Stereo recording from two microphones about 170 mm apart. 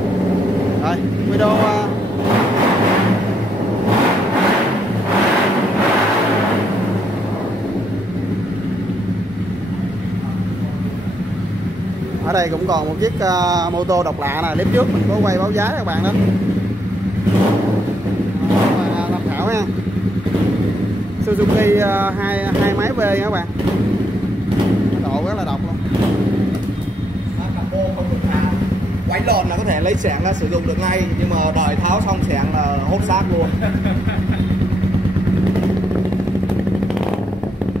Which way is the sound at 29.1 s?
65° right (ahead or behind).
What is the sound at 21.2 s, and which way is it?
Speech, 15° right (ahead or behind).